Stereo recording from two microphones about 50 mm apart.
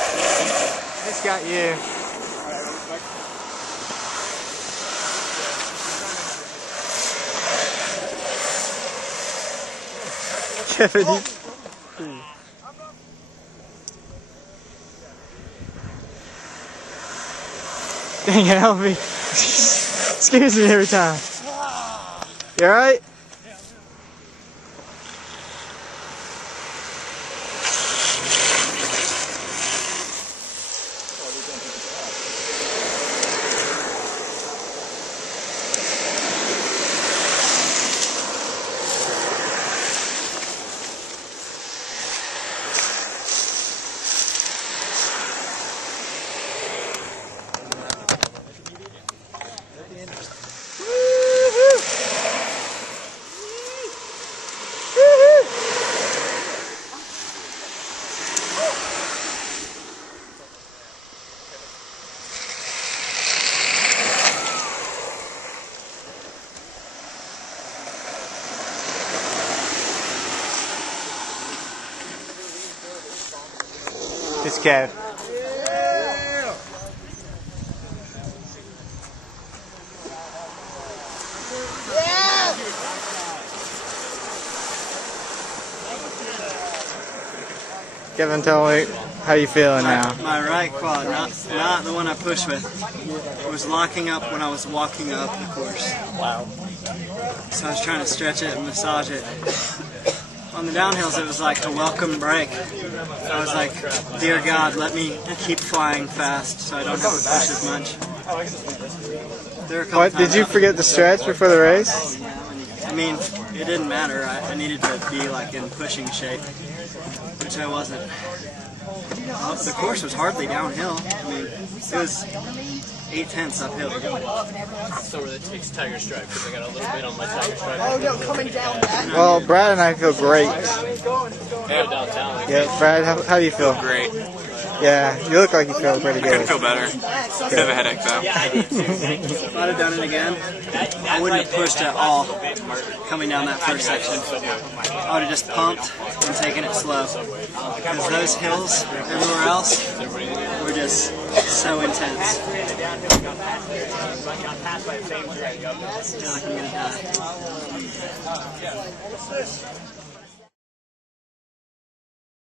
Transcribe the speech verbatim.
Just got you. Kevin, oh. Dang it, help me. Scares me every time. You alright? It's Kev. Yeah. Yeah. Kevin, tell me how you feeling now. My right quad, not not the one I pushed with, was locking up when I was walking up the course. Wow. So I was trying to stretch it and massage it. On the downhills, it was like a welcome break. I was like, dear God, let me keep flying fast so I don't have to push as much. There what, did you forget the stretch before the race? I mean, it didn't matter. I, I needed to be like in pushing shape, which I wasn't. Well, the course was hardly downhill. I mean, it was eight tenths uphill. So it takes Tiger Stripe because I got a little bit on my Tiger Stripe. Oh no, coming down that. Well, Brad and I feel great. Yeah, downtown. Yeah, Brad, how, how do you feel? Great. Yeah, you look like you feel pretty good. I couldn't feel better. I have a headache though. If I'd have done it again, I wouldn't have pushed at all coming down that first section. I would have just pumped and taken it slow. Because those hills everywhere else were just so intense. I feel like I'm gonna die.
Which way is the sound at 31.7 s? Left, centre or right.
Centre.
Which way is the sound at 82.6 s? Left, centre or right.
Centre.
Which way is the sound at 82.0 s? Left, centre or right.
Left.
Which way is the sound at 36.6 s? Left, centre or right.
Centre.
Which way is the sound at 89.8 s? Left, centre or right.
Centre.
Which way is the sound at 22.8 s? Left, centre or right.
Right.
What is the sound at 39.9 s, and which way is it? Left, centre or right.
Ocean, centre.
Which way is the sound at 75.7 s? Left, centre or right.
Right.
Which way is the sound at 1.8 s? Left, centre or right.
Left.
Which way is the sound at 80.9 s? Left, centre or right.
Centre.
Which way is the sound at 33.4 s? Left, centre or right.
Left.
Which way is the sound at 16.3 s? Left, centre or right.
Centre.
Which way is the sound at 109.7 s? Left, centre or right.
Centre.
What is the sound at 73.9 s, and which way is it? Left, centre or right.
Insect, right.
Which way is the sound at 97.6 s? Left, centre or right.
Centre.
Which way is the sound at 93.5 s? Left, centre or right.
Centre.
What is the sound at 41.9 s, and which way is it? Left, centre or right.
Vehicle, centre.